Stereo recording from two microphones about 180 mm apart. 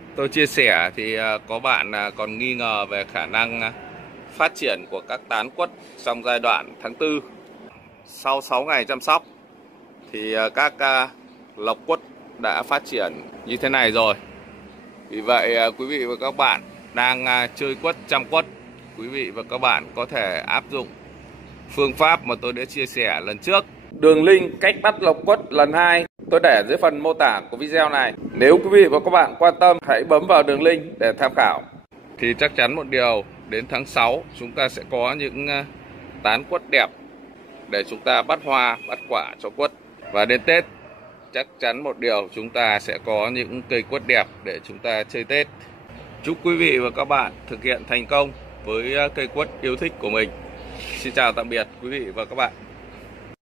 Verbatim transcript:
Tôi chia sẻ thì có bạn còn nghi ngờ về khả năng phát triển của các tán quất trong giai đoạn tháng tư. Sau sáu ngày chăm sóc thì các lộc quất đã phát triển như thế này rồi. Vì vậy quý vị và các bạn đang chơi quất chăm quất, quý vị và các bạn có thể áp dụng phương pháp mà tôi đã chia sẻ lần trước. Đường link cách bắt lộc quất lần hai tôi để dưới phần mô tả của video này. Nếu quý vị và các bạn quan tâm, hãy bấm vào đường link để tham khảo. Thì chắc chắn một điều, đến tháng sáu chúng ta sẽ có những tán quất đẹp để chúng ta bắt hoa, bắt quả cho quất. Và đến Tết chắc chắn một điều, chúng ta sẽ có những cây quất đẹp để chúng ta chơi Tết. Chúc quý vị và các bạn thực hiện thành công với cây quất yêu thích của mình. Xin chào tạm biệt quý vị và các bạn.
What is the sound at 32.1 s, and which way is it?
Speech, 5° left (ahead or behind).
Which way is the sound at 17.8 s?
20° left (ahead or behind).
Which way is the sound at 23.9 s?
10° right (ahead or behind).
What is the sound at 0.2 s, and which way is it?
Speech, 10° left (ahead or behind).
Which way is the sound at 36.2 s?
Centre (ahead or behind).